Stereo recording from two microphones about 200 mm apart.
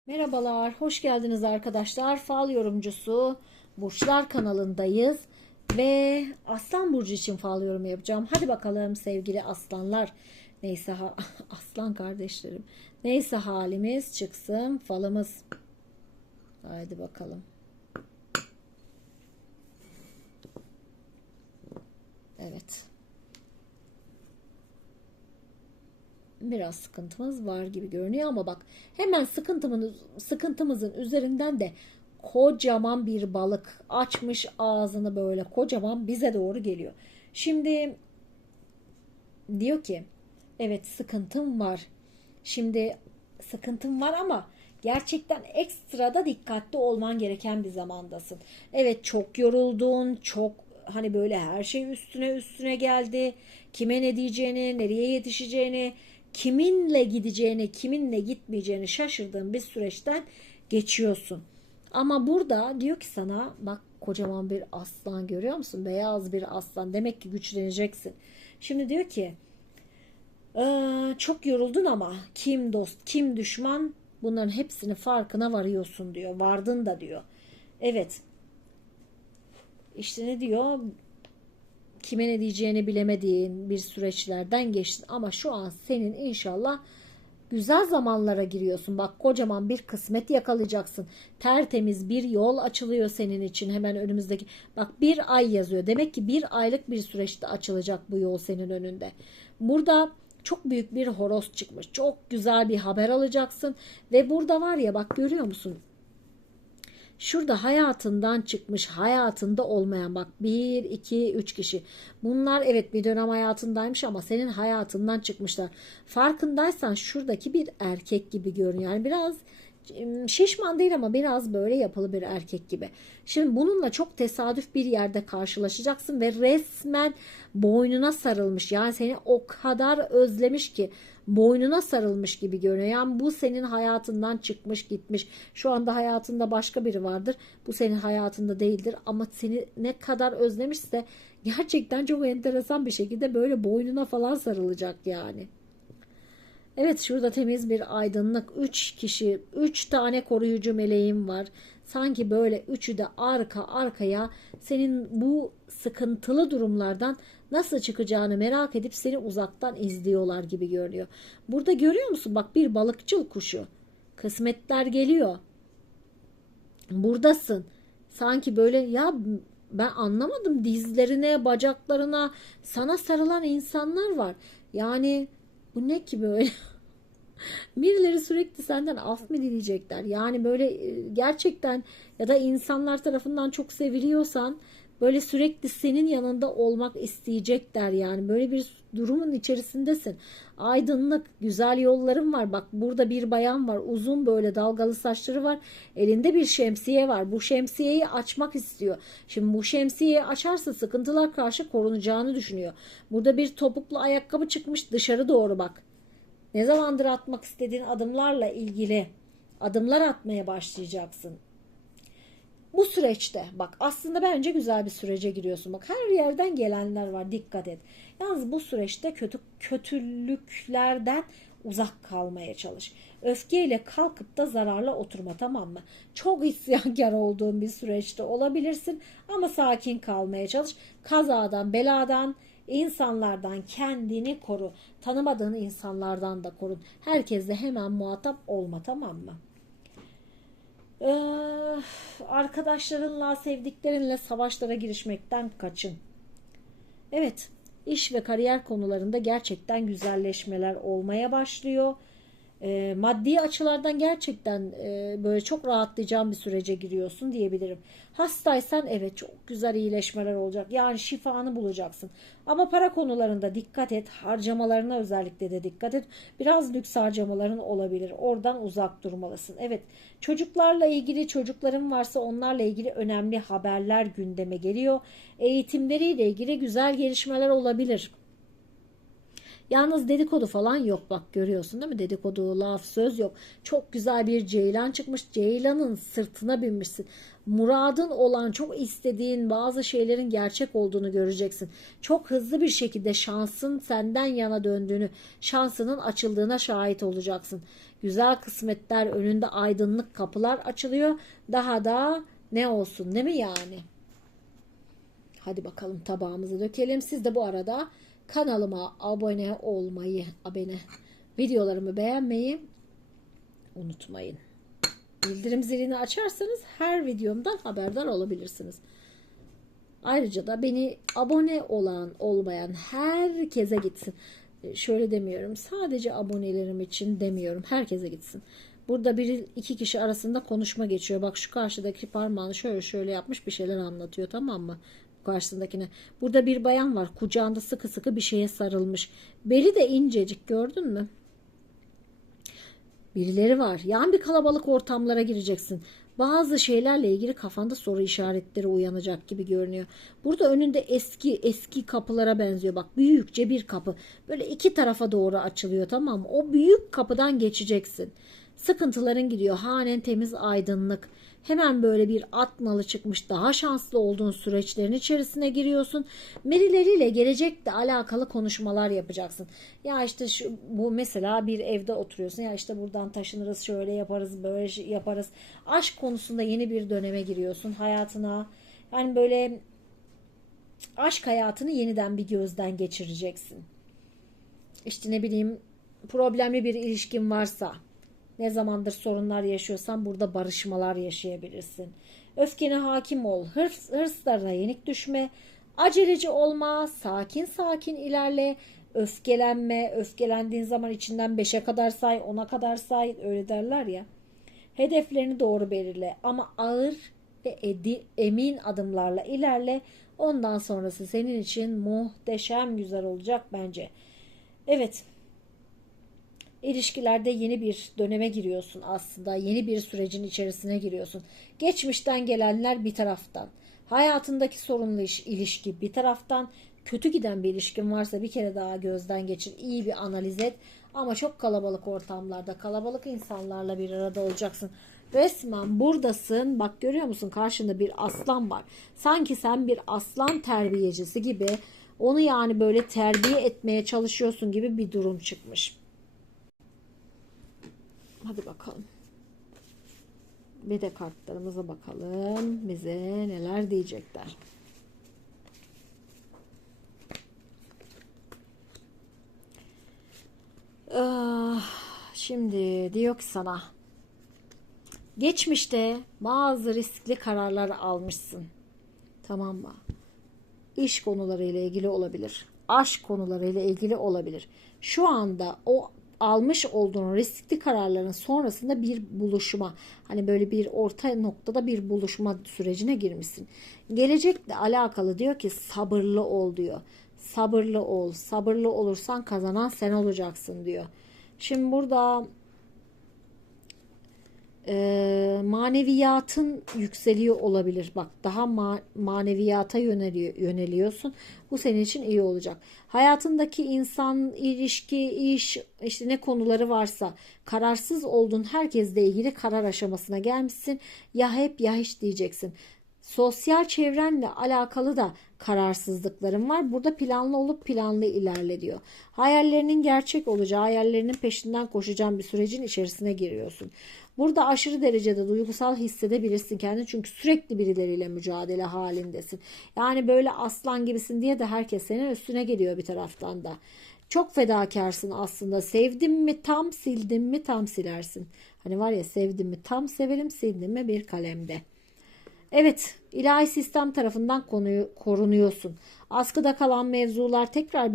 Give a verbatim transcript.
Merhabalar, hoş geldiniz arkadaşlar. Fal yorumcusu Burçlar kanalındayız ve Aslan Burcu için fal yorumu yapacağım. Hadi bakalım sevgili aslanlar. Neyse ha aslan kardeşlerim. Neyse halimiz çıksın falımız. Haydi bakalım. Evet. Biraz sıkıntımız var gibi görünüyor ama bak hemen sıkıntımız, sıkıntımızın üzerinden de kocaman bir balık açmış ağzını, böyle kocaman bize doğru geliyor. Şimdi diyor ki evet sıkıntım var. Şimdi sıkıntım var ama gerçekten ekstra da dikkatli olman gereken bir zamandasın. Evet, çok yoruldun, çok hani böyle her şey üstüne üstüne geldi. Kime ne diyeceğini, nereye yetişeceğini, kiminle gideceğini, kiminle gitmeyeceğini şaşırdığın bir süreçten geçiyorsun. Ama burada diyor ki sana bak, kocaman bir aslan görüyor musun? Beyaz bir aslan. Demek ki güçleneceksin. Şimdi diyor ki çok yoruldun ama kim dost, kim düşman, bunların hepsinin farkına varıyorsun diyor. Vardın da diyor. Evet. İşte ne diyor? Kime ne diyeceğini bilemediğin bir süreçlerden geçtin ama şu an senin inşallah güzel zamanlara giriyorsun. Bak kocaman bir kısmet yakalayacaksın. Tertemiz bir yol açılıyor senin için hemen önümüzdeki. Bak bir ay yazıyor. Demek ki bir aylık bir süreçte açılacak bu yol senin önünde. Burada çok büyük bir horoz çıkmış. Çok güzel bir haber alacaksın. Ve burada var ya bak, görüyor musun? Şurada hayatından çıkmış, hayatında olmayan bak bir, iki, üç kişi. Bunlar evet bir dönem hayatındaymış ama senin hayatından çıkmışlar. Farkındaysan şuradaki bir erkek gibi görünüyor. Yani biraz şişman değil ama biraz böyle yapılı bir erkek gibi. Şimdi bununla çok tesadüf bir yerde karşılaşacaksın ve resmen boynuna sarılmış. Yani seni o kadar özlemiş ki boynuna sarılmış gibi görünüyor. Yani bu senin hayatından çıkmış gitmiş. Şu anda hayatında başka biri vardır. Bu senin hayatında değildir ama seni ne kadar özlemişse gerçekten çok enteresan bir şekilde böyle boynuna falan sarılacak yani. Evet, şurada temiz bir aydınlık, üç kişi, üç tane koruyucu meleğim var. Sanki böyle üçü de arka arkaya senin bu sıkıntılı durumlardan nasıl çıkacağını merak edip seni uzaktan izliyorlar gibi görünüyor. Burada görüyor musun? Bak bir balıkçıl kuşu. Kısmetler geliyor. Buradasın. Sanki böyle ya ben anlamadım, dizlerine, bacaklarına sana sarılan insanlar var. Yani bu ne ki böyle? Birileri sürekli senden af mı dileyecekler? Yani böyle gerçekten ya da insanlar tarafından çok seviliyorsan böyle sürekli senin yanında olmak isteyecekler yani. Böyle bir durumun içerisindesin. Aydınlık, güzel yolların var. Bak burada bir bayan var. Uzun böyle dalgalı saçları var. Elinde bir şemsiye var. Bu şemsiyeyi açmak istiyor. Şimdi bu şemsiyeyi açarsa sıkıntılar karşı korunacağını düşünüyor. Burada bir topuklu ayakkabı çıkmış dışarı doğru bak. Ne zamandır atmak istediğin adımlarla ilgili adımlar atmaya başlayacaksın. Bu süreçte bak aslında bence güzel bir sürece giriyorsun. Bak her yerden gelenler var, dikkat et. Yalnız bu süreçte kötü kötülüklerden uzak kalmaya çalış. Öfkeyle kalkıp da zararla oturma, tamam mı? Çok isyankar olduğun bir süreçte olabilirsin ama sakin kalmaya çalış. Kazadan, beladan, insanlardan kendini koru. Tanımadığın insanlardan da korun. Herkesle hemen muhatap olma, tamam mı? Ee, arkadaşlarınla, sevdiklerinle savaşlara girişmekten kaçın. Evet, iş ve kariyer konularında gerçekten güzelleşmeler olmaya başlıyor. Ee, maddi açılardan gerçekten e, böyle çok rahatlayacağın bir sürece giriyorsun diyebilirim. Hastaysan evet çok güzel iyileşmeler olacak. Yani şifanı bulacaksın. Ama para konularında dikkat et. Harcamalarına özellikle de dikkat et. Biraz lüks harcamaların olabilir. Oradan uzak durmalısın. Evet, çocuklarla ilgili, çocukların varsa onlarla ilgili önemli haberler gündeme geliyor. Eğitimleriyle ilgili güzel gelişmeler olabilir. Yalnız dedikodu falan yok. Bak görüyorsun değil mi? Dedikodu, laf, söz yok. Çok güzel bir ceylan çıkmış. Ceylanın sırtına binmişsin. Muradın olan, çok istediğin bazı şeylerin gerçek olduğunu göreceksin. Çok hızlı bir şekilde şansın senden yana döndüğünü, şansının açıldığına şahit olacaksın. Güzel kısmetler önünde, aydınlık kapılar açılıyor. Daha da ne olsun değil mi yani? Hadi bakalım tabağımızı dökelim. Siz de bu arada kanalıma abone olmayı, abone, videolarımı beğenmeyi unutmayın. Bildirim zilini açarsanız her videomdan haberdar olabilirsiniz. Ayrıca da beni abone olan, olmayan herkese gitsin. Şöyle demiyorum, sadece abonelerim için demiyorum. Herkese gitsin. Burada bir iki kişi arasında konuşma geçiyor. Bak şu karşıdaki parmağını şöyle şöyle yapmış, bir şeyler anlatıyor, tamam mı? Karşısındakine. Burada bir bayan var. Kucağında sıkı sıkı bir şeye sarılmış. Beli de incecik, gördün mü? Birileri var. Yani bir kalabalık ortamlara gireceksin. Bazı şeylerle ilgili kafanda soru işaretleri uyanacak gibi görünüyor. Burada önünde eski eski kapılara benziyor. Bak büyükçe bir kapı. Böyle iki tarafa doğru açılıyor, tamam mı? O büyük kapıdan geçeceksin. Sıkıntıların gidiyor. Hanen temiz, aydınlık. Hemen böyle bir at nalı çıkmış. Daha şanslı olduğun süreçlerin içerisine giriyorsun. Birileriyle gelecekle alakalı konuşmalar yapacaksın. Ya işte şu, bu mesela bir evde oturuyorsun. Ya işte buradan taşınırız, şöyle yaparız, böyle yaparız. Aşk konusunda yeni bir döneme giriyorsun hayatına. Yani böyle aşk hayatını yeniden bir gözden geçireceksin. İşte ne bileyim, problemli bir ilişkin varsa, ne zamandır sorunlar yaşıyorsan burada barışmalar yaşayabilirsin. Öfkene hakim ol. Hırs, hırslarına yenik düşme. Aceleci olma. Sakin sakin ilerle. Öfkelenme. Öfkelendiğin zaman içinden beşe kadar say, ona kadar say. Öyle derler ya. Hedeflerini doğru belirle. Ama ağır ve edi, emin adımlarla ilerle. Ondan sonrası senin için muhteşem güzel olacak bence. Evet. İlişkilerde yeni bir döneme giriyorsun aslında. Yeni bir sürecin içerisine giriyorsun. Geçmişten gelenler bir taraftan. Hayatındaki sorunlu iş, ilişki bir taraftan. Kötü giden bir ilişkin varsa bir kere daha gözden geçir. İyi bir analiz et. Ama çok kalabalık ortamlarda, kalabalık insanlarla bir arada olacaksın. Resmen buradasın. Bak görüyor musun? Karşında bir aslan var. Sanki sen bir aslan terbiyecisi gibi. Onu yani böyle terbiye etmeye çalışıyorsun gibi bir durum çıkmış. Hadi bakalım. Bir de kartlarımıza bakalım. Bize neler diyecekler. Şimdi diyor ki sana, geçmişte bazı riskli kararlar almışsın. Tamam mı? İş konularıyla ilgili olabilir. Aşk konularıyla ilgili olabilir. Şu anda o almış olduğun riskli kararların sonrasında bir buluşma, hani böyle bir orta noktada bir buluşma sürecine girmişsin. Gelecekle alakalı diyor ki sabırlı ol diyor. Sabırlı ol. Sabırlı olursan kazanan sen olacaksın diyor. Şimdi burada e, maneviyatın yükseliyor olabilir. Bak daha ma maneviyata yöneliyor, yöneliyorsun. Bu senin için iyi olacak. Hayatındaki insan, ilişki, iş, işte ne konuları varsa kararsız olduğun herkesle ilgili karar aşamasına gelmişsin. Ya hep ya hiç diyeceksin. Sosyal çevrenle alakalı da kararsızlıklarım var. Burada planlı olup planlı ilerle diyor. Hayallerinin gerçek olacağı, hayallerinin peşinden koşacağın bir sürecin içerisine giriyorsun. Burada aşırı derecede duygusal hissedebilirsin kendini. Çünkü sürekli birileriyle mücadele halindesin. Yani böyle aslan gibisin diye de herkes senin üstüne geliyor bir taraftan da. Çok fedakarsın aslında. Sevdim mi tam, sildim mi tam silersin. Hani var ya, sevdim mi tam severim, sildim mi bir kalemde. Evet, ilahi sistem tarafından konuyu korunuyorsun. Askıda kalan mevzular tekrar bir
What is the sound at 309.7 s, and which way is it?
Speech, 20° left (ahead or behind).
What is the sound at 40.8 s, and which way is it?
A woman's voice, 30° left (ahead or behind).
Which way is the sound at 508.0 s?
40° left (ahead or behind).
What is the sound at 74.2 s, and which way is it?
A woman's voice, 20° left (ahead or behind).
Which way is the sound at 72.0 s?
30° left (ahead or behind).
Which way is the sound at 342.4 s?
25° left (ahead or behind).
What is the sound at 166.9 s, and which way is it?
A woman's voice, 25° left (ahead or behind).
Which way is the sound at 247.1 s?
25° left (ahead or behind).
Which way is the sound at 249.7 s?
35° left (ahead or behind).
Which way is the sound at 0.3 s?
25° left (ahead or behind).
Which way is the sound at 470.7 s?
20° left (ahead or behind).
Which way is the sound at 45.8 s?
25° left (ahead or behind).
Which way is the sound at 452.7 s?
20° left (ahead or behind).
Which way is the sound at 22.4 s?
25° left (ahead or behind).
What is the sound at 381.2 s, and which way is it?
A woman's voice, 25° left (ahead or behind).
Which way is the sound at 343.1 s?
20° left (ahead or behind).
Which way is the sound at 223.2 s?
30° left (ahead or behind).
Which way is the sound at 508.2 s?
25° left (ahead or behind).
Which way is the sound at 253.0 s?
25° left (ahead or behind).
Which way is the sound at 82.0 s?
30° left (ahead or behind).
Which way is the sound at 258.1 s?
20° left (ahead or behind).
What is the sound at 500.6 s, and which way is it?
Speech, 25° left (ahead or behind).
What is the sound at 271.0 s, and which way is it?
A woman's voice, 25° left (ahead or behind).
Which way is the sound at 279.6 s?
30° left (ahead or behind).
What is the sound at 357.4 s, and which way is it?
A woman's voice, 25° left (ahead or behind).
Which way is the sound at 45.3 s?
45° left (ahead or behind).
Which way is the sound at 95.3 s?
30° left (ahead or behind).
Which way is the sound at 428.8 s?
25° left (ahead or behind).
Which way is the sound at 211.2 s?
40° left (ahead or behind).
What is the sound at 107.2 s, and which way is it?
Speech, 25° left (ahead or behind).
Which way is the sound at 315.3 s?
25° left (ahead or behind).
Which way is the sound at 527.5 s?
20° left (ahead or behind).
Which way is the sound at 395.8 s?
15° left (ahead or behind).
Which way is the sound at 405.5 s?
25° left (ahead or behind).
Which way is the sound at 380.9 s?
25° left (ahead or behind).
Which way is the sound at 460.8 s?
25° left (ahead or behind).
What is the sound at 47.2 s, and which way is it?
Speech, 25° left (ahead or behind).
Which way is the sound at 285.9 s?
20° left (ahead or behind).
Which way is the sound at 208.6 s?
25° left (ahead or behind).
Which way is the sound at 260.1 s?
35° left (ahead or behind).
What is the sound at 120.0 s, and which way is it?
Speech, 30° left (ahead or behind).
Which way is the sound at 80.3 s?
30° left (ahead or behind).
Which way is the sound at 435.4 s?
35° left (ahead or behind).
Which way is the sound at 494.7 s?
25° left (ahead or behind).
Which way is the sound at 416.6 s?
25° left (ahead or behind).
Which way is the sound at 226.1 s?
20° left (ahead or behind).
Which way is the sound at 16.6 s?
35° left (ahead or behind).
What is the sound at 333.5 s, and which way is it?
A woman's voice, 25° left (ahead or behind).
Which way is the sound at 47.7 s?
25° left (ahead or behind).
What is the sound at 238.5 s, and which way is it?
Speech, 35° left (ahead or behind).